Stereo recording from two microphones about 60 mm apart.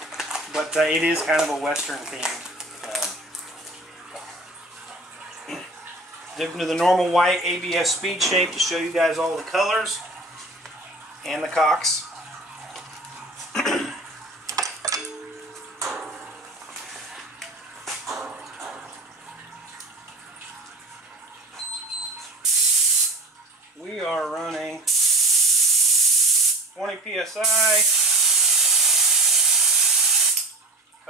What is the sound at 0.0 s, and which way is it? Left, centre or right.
Typewriter, centre.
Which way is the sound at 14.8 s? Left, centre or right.
Right.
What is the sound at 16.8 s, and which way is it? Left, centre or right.
Music, centre.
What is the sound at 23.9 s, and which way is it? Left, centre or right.
Spray, centre.